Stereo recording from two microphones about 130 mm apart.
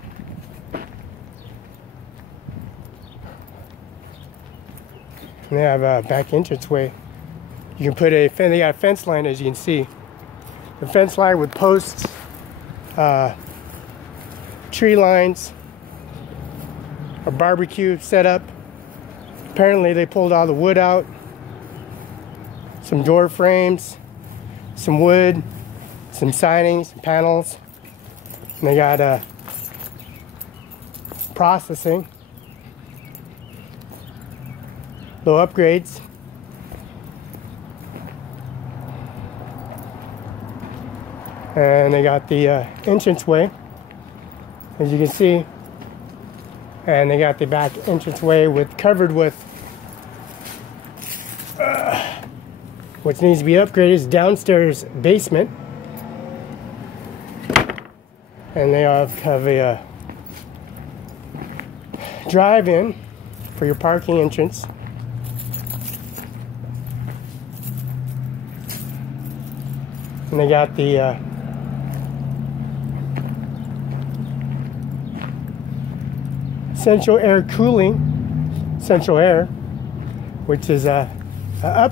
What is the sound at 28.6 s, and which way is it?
Speech, 55° left (ahead or behind).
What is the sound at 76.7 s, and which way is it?
Speech, 35° left (ahead or behind).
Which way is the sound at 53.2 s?
65° left (ahead or behind).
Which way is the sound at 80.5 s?
45° left (ahead or behind).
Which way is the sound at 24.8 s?
65° left (ahead or behind).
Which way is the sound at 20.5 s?
60° left (ahead or behind).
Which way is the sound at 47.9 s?
45° left (ahead or behind).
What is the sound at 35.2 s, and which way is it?
Speech, 50° left (ahead or behind).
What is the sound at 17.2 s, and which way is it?
Speech, 85° left.